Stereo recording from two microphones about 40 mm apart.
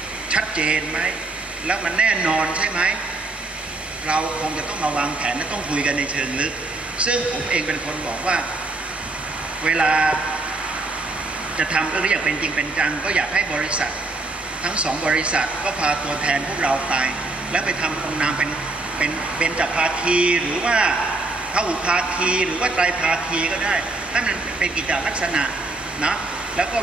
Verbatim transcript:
ชัดเจนไหมแล้วมันแน่นอนใช่ไหมเราคงจะต้องมาวางแผนและต้องคุยกันในเชิงลึกซึ่งผมเองเป็นคนบอกว่าเวลาจะทำเรื่องอย่างเป็นจริงเป็นจังก็อยากให้บริษัททั้งสองบริษัทก็พาตัวแทนพวกเราไปแล้วไปทำองค์นามเป็นเป็นเป็นจักรภาคีหรือว่าพหุภาคีหรือว่าไตรภาคีก็ได้ให้มันเป็นกิจลักษณะนะแล้วก็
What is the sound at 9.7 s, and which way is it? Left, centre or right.
Speech, right.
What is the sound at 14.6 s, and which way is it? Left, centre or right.
A man's voice, right.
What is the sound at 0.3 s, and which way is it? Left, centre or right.
Speech, right.